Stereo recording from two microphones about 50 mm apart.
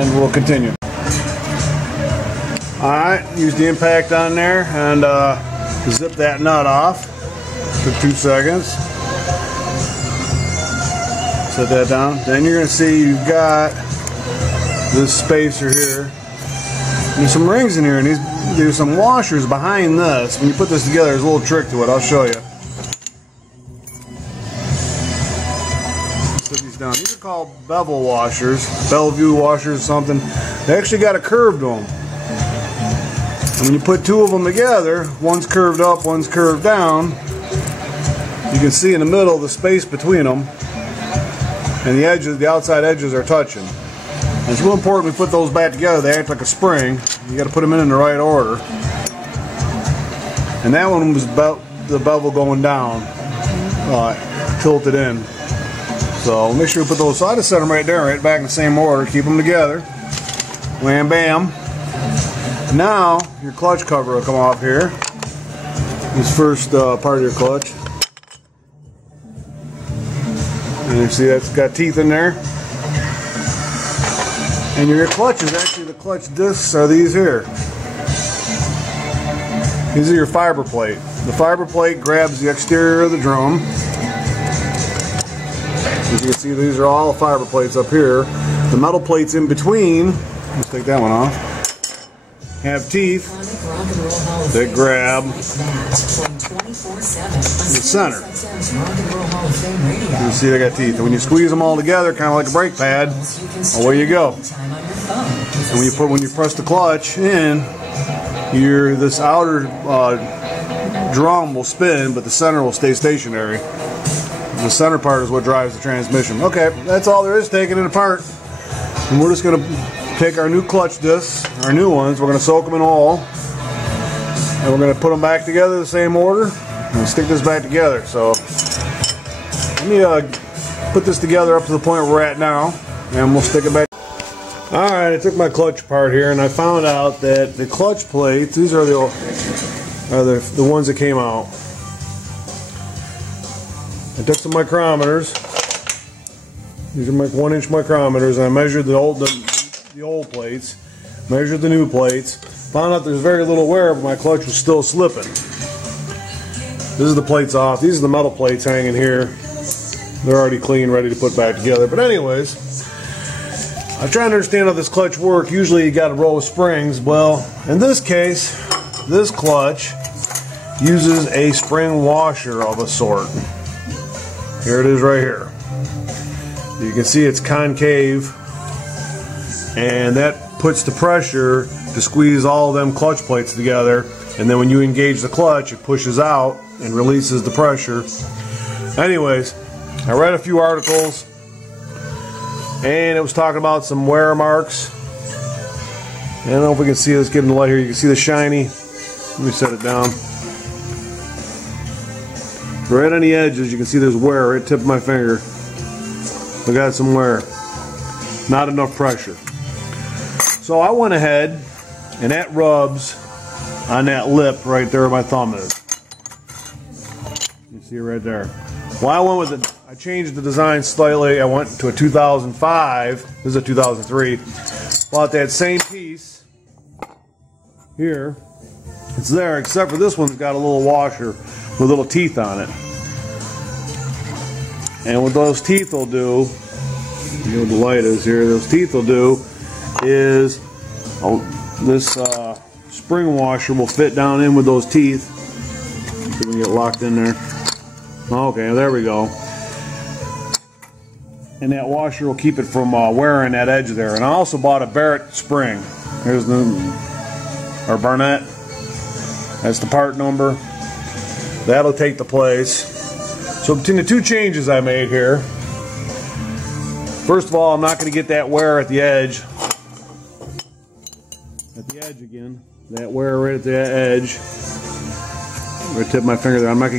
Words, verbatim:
And we'll continue. Alright, use the impact on there and uh, zip that nut off for two seconds. Set that down. Then you're going to see you've got this spacer here. There's some rings in here, and these, there's some washers behind this. When you put this together, there's a little trick to it. I'll show you. Set these down. These are called bevel washers, Bellevue washers or something. They actually got a curve to them. And when you put two of them together, one's curved up, one's curved down, you can see in the middle the space between them, and the edges, the outside edges are touching. And it's real important we put those back together. They act like a spring. You got to put them in in the right order. And that one was about the bevel going down, uh, tilted in. So make sure you put those. So I just set them right there, right back in the same order. Keep them together. Wham bam. Now your clutch cover will come off here. This first uh, part of your clutch. And you see that's got teeth in there. And your clutch is actually, the clutch discs are these here. These are your fiber plate. The fiber plate grabs the exterior of the drum. As you can see, these are all fiber plates up here. The metal plates in between, let's take that one off, have teeth that grab the center. You see they got teeth. And when you squeeze them all together, kind of like a brake pad, away you go. And when you put when you press the clutch in, your this outer uh, drum will spin, but the center will stay stationary. And the center part is what drives the transmission. Okay, that's all there is. Taking it apart, and we're just going to take our new clutch discs, our new ones. We're going to soak them in oil, and we're going to put them back together the same order, and stick this back together. So let me uh, put this together up to the point where we're at now, and we'll stick it back. Alright, I took my clutch apart here, and I found out that the clutch plates, these are the are the, the ones that came out. I took some micrometers. These are my one inch micrometers, and I measured the old the, the old plates, measured the new plates, found out there's very little wear, but my clutch was still slipping. This is the plates off. These are the metal plates hanging here. They're already clean, ready to put back together. But anyways, I'm trying to understand how this clutch works. Usually you got a row of springs. Well, in this case, this clutch uses a spring washer of a sort. Here it is right here. You can see it's concave, and that puts the pressure to squeeze all of them clutch plates together, and then when you engage the clutch, it pushes out and releases the pressure. Anyways, I read a few articles, and it was talking about some wear marks. I don't know if we can see this, get in the light here. You can see the shiny. Let me set it down. Right on the edges, you can see there's wear right at the tip of my finger. I got some wear. Not enough pressure. So I went ahead, and that rubs on that lip right there where my thumb is. You see it right there. Well, I went with it. I changed the design slightly. I went to a two thousand five. This is a two thousand three. Bought that same piece here. It's there, except for this one's got a little washer with little teeth on it. And what those teeth will do, you know what the light is here, those teeth will do is oh, this uh, spring washer will fit down in with those teeth. See if we can get locked in there. Okay, there we go. And that washer will keep it from uh, wearing that edge there. And I also bought a Barrett spring. Here's the, or Barnett. That's the part number. That'll take the place. So between the two changes I made here, first of all, I'm not going to get that wear at the edge. At the edge again. That wear right at the edge. Right tip of my finger there. I'm not going to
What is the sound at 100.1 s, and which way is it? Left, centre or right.
Speech, centre.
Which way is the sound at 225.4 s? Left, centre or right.
Centre.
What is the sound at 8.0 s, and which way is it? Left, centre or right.
A man's voice, centre.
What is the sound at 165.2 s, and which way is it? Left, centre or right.
Speech, right.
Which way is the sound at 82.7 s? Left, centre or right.
Centre.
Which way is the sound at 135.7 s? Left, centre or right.
Centre.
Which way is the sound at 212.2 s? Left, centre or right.
Left.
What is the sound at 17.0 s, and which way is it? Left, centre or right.
A man's voice, centre.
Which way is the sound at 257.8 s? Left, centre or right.
Centre.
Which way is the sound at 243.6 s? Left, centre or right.
Centre.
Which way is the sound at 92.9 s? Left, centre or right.
Centre.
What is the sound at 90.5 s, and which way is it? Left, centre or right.
Speech, centre.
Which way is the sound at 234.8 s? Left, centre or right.
Centre.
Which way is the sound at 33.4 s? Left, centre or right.
Centre.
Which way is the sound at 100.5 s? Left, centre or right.
Centre.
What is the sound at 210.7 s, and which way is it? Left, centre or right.
Speech, centre.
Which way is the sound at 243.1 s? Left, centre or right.
Centre.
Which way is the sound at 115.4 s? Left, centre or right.
Centre.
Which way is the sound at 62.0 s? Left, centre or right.
Centre.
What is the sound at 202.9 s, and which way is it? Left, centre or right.
Speech, centre.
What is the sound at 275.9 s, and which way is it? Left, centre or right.
Speech, centre.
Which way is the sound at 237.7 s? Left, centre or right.
Centre.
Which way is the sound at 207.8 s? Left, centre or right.
Centre.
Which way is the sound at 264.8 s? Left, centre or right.
Centre.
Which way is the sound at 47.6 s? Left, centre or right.
Centre.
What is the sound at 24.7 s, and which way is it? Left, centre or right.
Music, centre.